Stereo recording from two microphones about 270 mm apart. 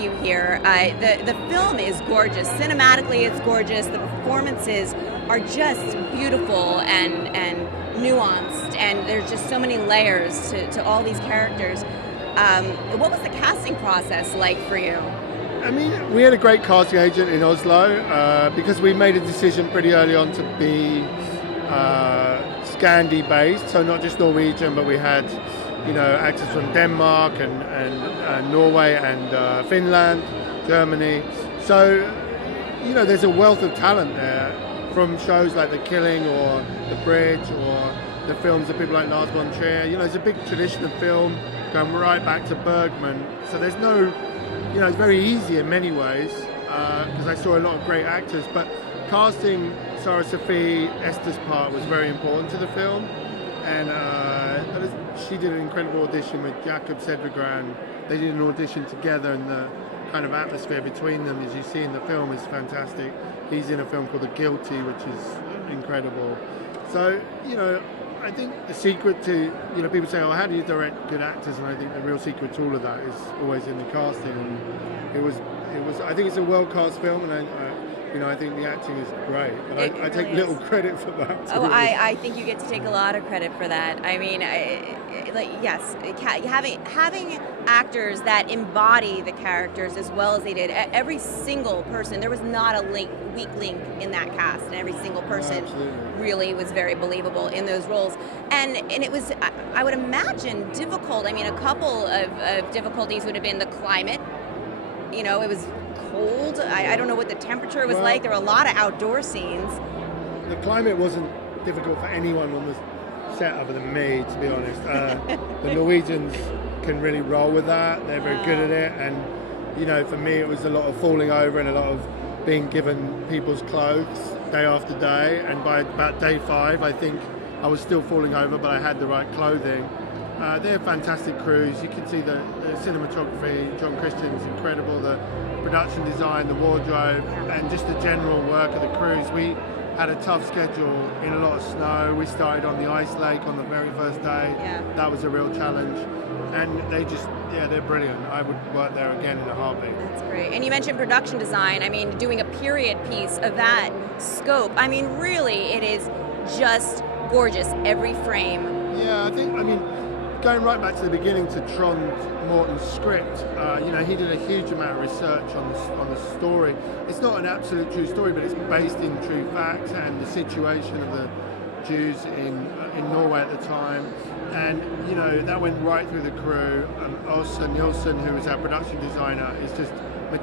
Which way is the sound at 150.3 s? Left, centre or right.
Right.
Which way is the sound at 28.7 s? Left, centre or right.
Left.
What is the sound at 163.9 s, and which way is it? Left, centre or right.
Speech, left.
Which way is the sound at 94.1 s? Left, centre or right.
Right.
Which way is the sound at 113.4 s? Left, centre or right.
Left.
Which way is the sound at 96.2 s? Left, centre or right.
Right.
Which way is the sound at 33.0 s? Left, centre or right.
Left.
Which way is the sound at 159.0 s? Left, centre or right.
Left.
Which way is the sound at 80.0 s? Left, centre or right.
Left.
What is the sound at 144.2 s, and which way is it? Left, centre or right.
Speech, left.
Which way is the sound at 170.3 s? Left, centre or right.
Left.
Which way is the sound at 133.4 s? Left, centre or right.
Left.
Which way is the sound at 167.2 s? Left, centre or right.
Left.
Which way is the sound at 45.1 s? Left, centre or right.
Left.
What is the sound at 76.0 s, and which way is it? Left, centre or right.
Speech, left.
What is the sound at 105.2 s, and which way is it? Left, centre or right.
A woman's voice, right.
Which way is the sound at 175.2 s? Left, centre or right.
Left.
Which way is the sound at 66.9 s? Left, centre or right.
Left.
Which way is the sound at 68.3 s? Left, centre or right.
Left.